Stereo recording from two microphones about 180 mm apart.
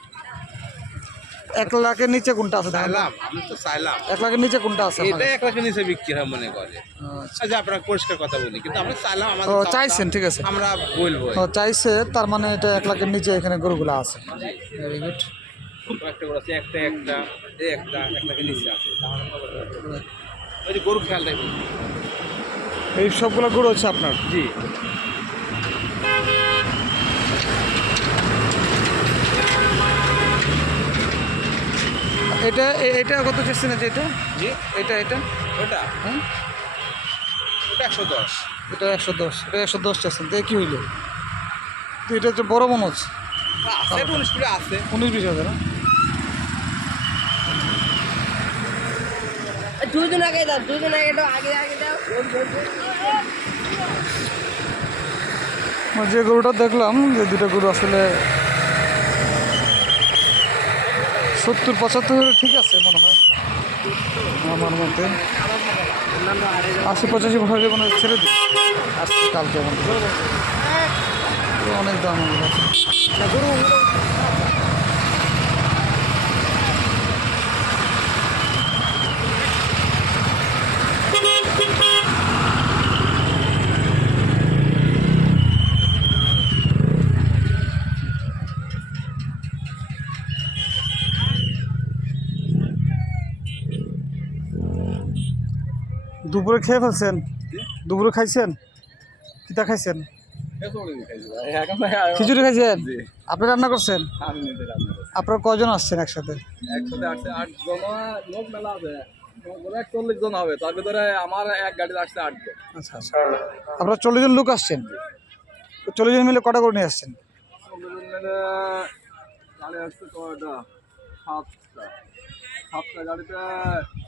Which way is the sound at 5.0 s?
80° left.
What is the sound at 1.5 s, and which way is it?
Speech, 35° left (ahead or behind).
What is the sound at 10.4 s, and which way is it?
A man's voice, 70° left (ahead or behind).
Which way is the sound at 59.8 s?
55° left (ahead or behind).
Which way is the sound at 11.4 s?
20° left (ahead or behind).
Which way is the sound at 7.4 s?
75° left (ahead or behind).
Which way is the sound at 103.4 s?
20° left (ahead or behind).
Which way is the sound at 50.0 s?
15° right (ahead or behind).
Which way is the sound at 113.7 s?
15° left (ahead or behind).